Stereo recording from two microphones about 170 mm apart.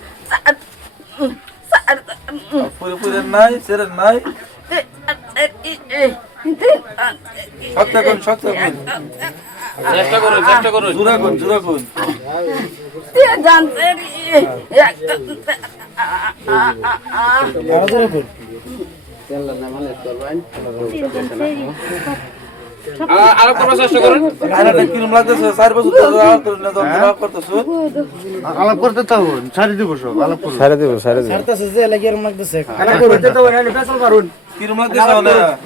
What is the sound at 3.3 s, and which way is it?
A woman's voice, 20° right (ahead or behind).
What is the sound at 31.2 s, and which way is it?
Speech, 45° left (ahead or behind).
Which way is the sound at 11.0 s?
25° right (ahead or behind).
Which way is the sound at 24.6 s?
20° right (ahead or behind).